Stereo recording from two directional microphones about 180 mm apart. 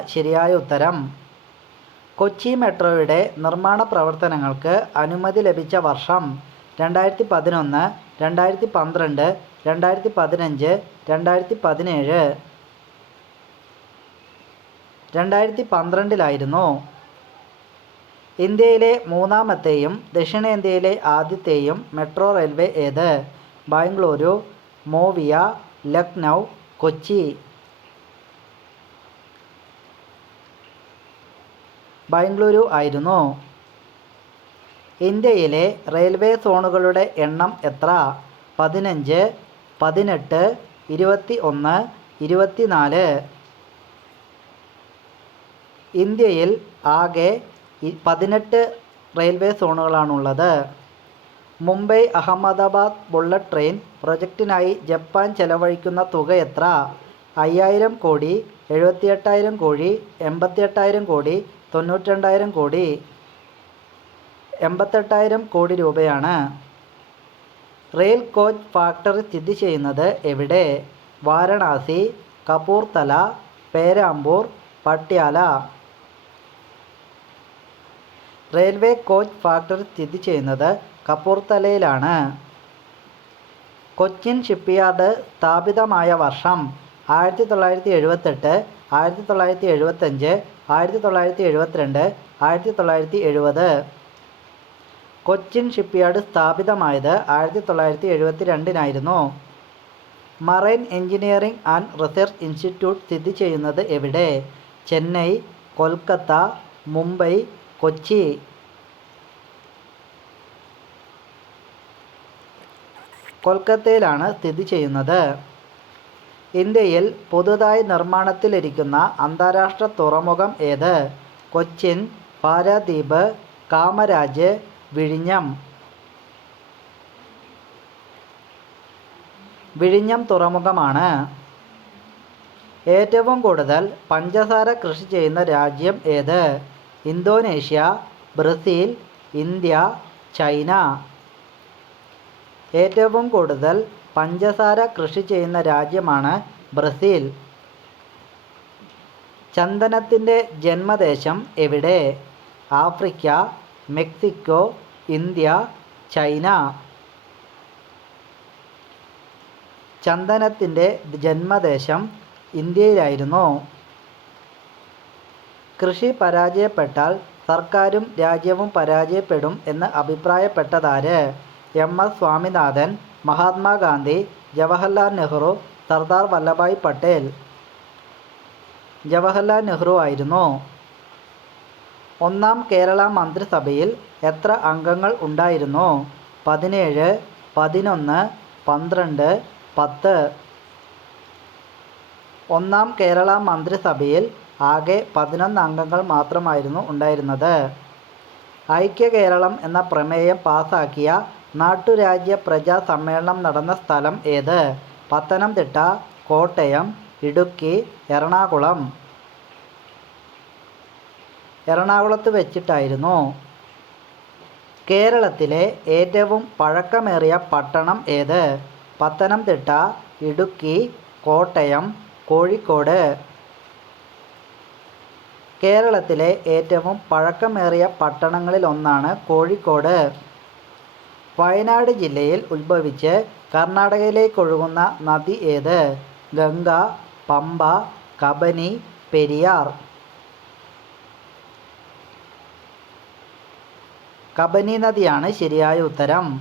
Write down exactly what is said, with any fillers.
ശരിയായ ഉത്തരം. കൊച്ചി മെട്രോയുടെ നിർമ്മാണ പ്രവർത്തനങ്ങൾക്ക് അനുമതി ലഭിച്ച വർഷം രണ്ടായിരത്തി പതിനൊന്ന്, രണ്ടായിരത്തി പന്ത്രണ്ട്, രണ്ടായിരത്തി പതിനഞ്ച്, രണ്ടായിരത്തി പതിനേഴ്. രണ്ടായിരത്തി പന്ത്രണ്ടിലായിരുന്നു. ഇന്ത്യയിലെ മൂന്നാമത്തെയും ദക്ഷിണേന്ത്യയിലെ ആദ്യത്തെയും മെട്രോ റെയിൽവേ ഏത്? ബാംഗ്ലൂരു, മോവിയ, ലക്നൗ, കൊച്ചി. ബാംഗ്ലൂരു ആയിരുന്നു. ഇന്ത്യയിലെ റെയിൽവേ സോണുകളുടെ എണ്ണം എത്ര? പതിനഞ്ച്, പതിനെട്ട്, ഇരുപത്തി ഒന്ന്, ഇരുപത്തിനാല്. ഇന്ത്യയിൽ ആകെ പതിനെട്ട് railway സോണുകളാണുള്ളത്. Mumbai Ahmedabad bullet train പ്രൊജക്റ്റിനായി Japan ചെലവഴിക്കുന്ന തുക എത്ര? അയ്യായിരം കോടി, എഴുപത്തി എട്ടായിരം കോടി, എൺപത്തി എട്ടായിരം കോടി, തൊണ്ണൂറ്റി രണ്ടായിരം കോടി. എൺപത്തെട്ടായിരം കോടി രൂപയാണ്. റെയിൽ കോച്ച് ഫാക്ടറി സ്ഥിതി ചെയ്യുന്നത് എവിടെ? Varanasi, Kapurthala, Perambur, Patiala. Railway coach factory സ്ഥിതി ചെയ്യുന്നത് കപൂർത്തലയിലാണ്. കൊച്ചിൻ ഷിപ്പ്യാർഡ് സ്ഥാപിതമായ വർഷം ആയിരത്തി തൊള്ളായിരത്തി എഴുപത്തെട്ട്, ആയിരത്തി തൊള്ളായിരത്തി എഴുപത്തഞ്ച്, ആയിരത്തി തൊള്ളായിരത്തി എഴുപത്തിരണ്ട്, ആയിരത്തി തൊള്ളായിരത്തി എഴുപത്. കൊച്ചിൻ ഷിപ്പ്യാർഡ് സ്ഥാപിതമായത് ആയിരത്തി തൊള്ളായിരത്തി എഴുപത്തി രണ്ടിനായിരുന്നു. Marine engineering and research institute സ്ഥിതി ചെയ്യുന്നത് എവിടെ? ചെന്നൈ, കൊൽക്കത്ത, മുംബൈ, കൊച്ചി. കൊൽക്കത്തയിലാണ് സ്ഥിതി ചെയ്യുന്നത്. ഇന്ത്യയിൽ പുതുതായി നിർമ്മാണത്തിലിരിക്കുന്ന അന്താരാഷ്ട്ര തുറമുഖം ഏത്? കൊച്ചിൻ, പാരാദീപ്, കാമരാജ്, വിഴിഞ്ഞം. വിഴിഞ്ഞം തുറമുഖമാണ്. ഏറ്റവും കൂടുതൽ പഞ്ചസാര കൃഷി ചെയ്യുന്ന രാജ്യം ഏത്? Indonesia, Brazil, India, China. ഏറ്റവും കൂടുതൽ പഞ്ചസാര കൃഷി ചെയ്യുന്ന രാജ്യമാണ് ബ്രസീൽ. ചന്ദനത്തിൻ്റെ ജന്മദേശം എവിടെ? Africa, Mexico, India, China. ചന്ദനത്തിൻ്റെ ജന്മദേശം ഇന്ത്യയിലായിരുന്നു. കൃഷി പരാജയപ്പെട്ടാൽ സർക്കാരും രാജ്യവും പരാജയപ്പെടും എന്ന് അഭിപ്രായപ്പെട്ടതാര്? M S Swaminathan, Mahatma Gandhi, Jawaharlal Nehru, Sardar Vallabhbhai Patel. ജവഹർലാൽ നെഹ്റു ആയിരുന്നു. ഒന്നാം കേരള മന്ത്രിസഭയിൽ എത്ര അംഗങ്ങൾ ഉണ്ടായിരുന്നു? പതിനേഴ്, പതിനൊന്ന്, പന്ത്രണ്ട്, പത്ത്. ഒന്നാം കേരള മന്ത്രിസഭയിൽ ആകെ പതിനൊന്ന് അംഗങ്ങൾ മാത്രമായിരുന്നു ഉണ്ടായിരുന്നത്. ഐക്യ കേരളം എന്ന പ്രമേയം പാസാക്കിയ നാട്ടുരാജ്യ പ്രജാ സമ്മേളനം നടന്ന സ്ഥലം ഏത്? പത്തനംതിട്ട, കോട്ടയം, ഇടുക്കി, എറണാകുളം. എറണാകുളത്ത് വെച്ചിട്ടായിരുന്നു. കേരളത്തിലെ ഏറ്റവും പഴക്കമേറിയ പട്ടണം ഏത്? പത്തനംതിട്ട, ഇടുക്കി, കോട്ടയം, കോഴിക്കോട്. കേരളത്തിലെ ഏറ്റവും പഴക്കമേറിയ പട്ടണങ്ങളിലൊന്നാണ് കോഴിക്കോട്. വയനാട് ജില്ലയിൽ ഉത്ഭവിച്ച് കർണാടകയിലേക്കൊഴുകുന്ന നദി ഏത്? ഗംഗ, പമ്പ, കബനി, പെരിയാർ. കബനി നദിയാണ് ശരിയായ ഉത്തരം.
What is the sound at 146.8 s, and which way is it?
Speech, 10° right (ahead or behind).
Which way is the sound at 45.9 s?
30° right (ahead or behind).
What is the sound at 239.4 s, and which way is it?
Speech, 30° right (ahead or behind).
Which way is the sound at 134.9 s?
10° right (ahead or behind).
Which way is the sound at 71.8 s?
10° right (ahead or behind).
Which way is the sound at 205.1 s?
30° right (ahead or behind).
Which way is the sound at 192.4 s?
35° right (ahead or behind).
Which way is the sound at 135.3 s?
30° right (ahead or behind).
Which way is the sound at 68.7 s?
35° right (ahead or behind).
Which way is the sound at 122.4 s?
30° right (ahead or behind).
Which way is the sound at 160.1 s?
30° right (ahead or behind).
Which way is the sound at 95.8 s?
30° right (ahead or behind).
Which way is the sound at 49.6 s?
30° right (ahead or behind).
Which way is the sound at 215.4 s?
30° right (ahead or behind).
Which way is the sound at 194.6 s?
30° right (ahead or behind).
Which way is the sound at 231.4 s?
30° right (ahead or behind).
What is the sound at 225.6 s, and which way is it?
Speech, 30° right (ahead or behind).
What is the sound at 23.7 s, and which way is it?
Speech, 30° right (ahead or behind).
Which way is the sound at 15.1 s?
30° right (ahead or behind).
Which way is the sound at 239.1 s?
10° right (ahead or behind).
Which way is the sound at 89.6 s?
30° right (ahead or behind).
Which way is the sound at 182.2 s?
30° right (ahead or behind).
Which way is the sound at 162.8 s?
30° right (ahead or behind).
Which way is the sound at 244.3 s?
30° right (ahead or behind).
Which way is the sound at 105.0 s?
35° right (ahead or behind).